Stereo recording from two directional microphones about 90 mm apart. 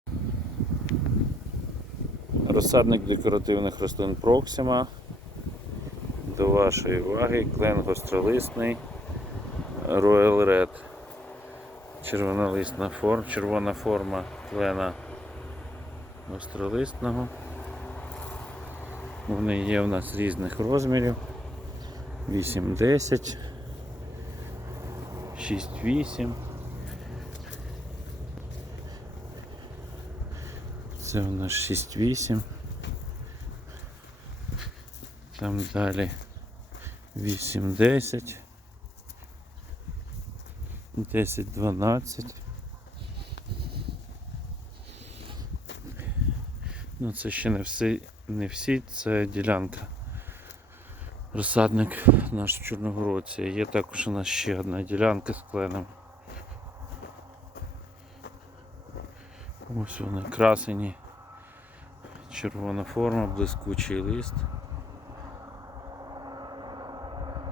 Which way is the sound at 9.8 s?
30° right (ahead or behind).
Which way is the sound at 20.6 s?
35° right (ahead or behind).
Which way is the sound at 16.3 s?
5° right (ahead or behind).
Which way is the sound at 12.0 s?
25° right (ahead or behind).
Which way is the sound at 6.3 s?
35° right (ahead or behind).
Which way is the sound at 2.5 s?
45° right (ahead or behind).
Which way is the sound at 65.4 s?
40° right (ahead or behind).